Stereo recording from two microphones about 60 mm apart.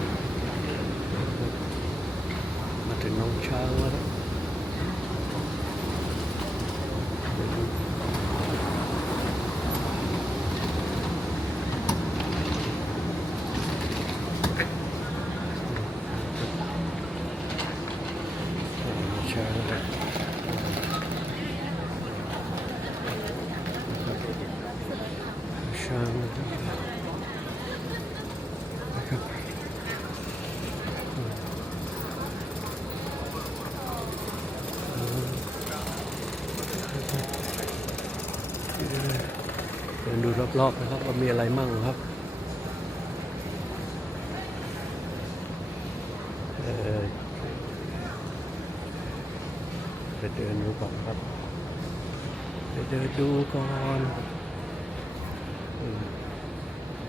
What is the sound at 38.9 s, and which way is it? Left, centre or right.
Speech, left.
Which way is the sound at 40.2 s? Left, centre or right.
Centre.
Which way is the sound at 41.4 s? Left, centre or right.
Centre.